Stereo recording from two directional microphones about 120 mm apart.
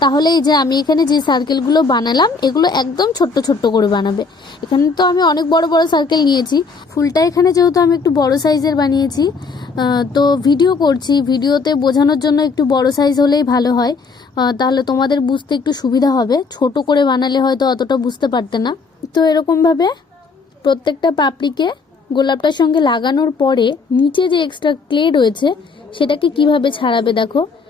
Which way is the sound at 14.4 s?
35° left (ahead or behind).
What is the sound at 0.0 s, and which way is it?
A woman's voice, 35° left (ahead or behind).